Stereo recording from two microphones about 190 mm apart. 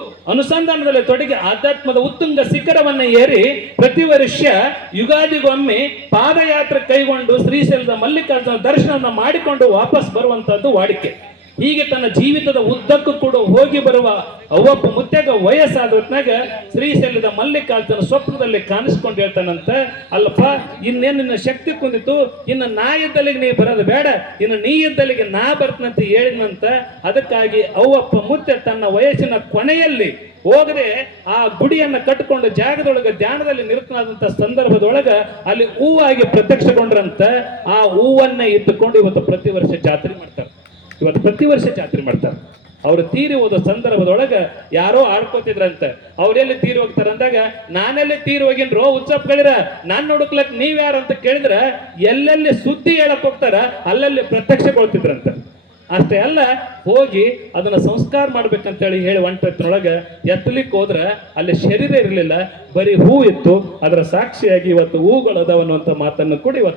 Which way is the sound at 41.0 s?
55° right (ahead or behind).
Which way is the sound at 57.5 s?
55° right (ahead or behind).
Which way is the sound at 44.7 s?
50° right (ahead or behind).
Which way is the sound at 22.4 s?
50° right (ahead or behind).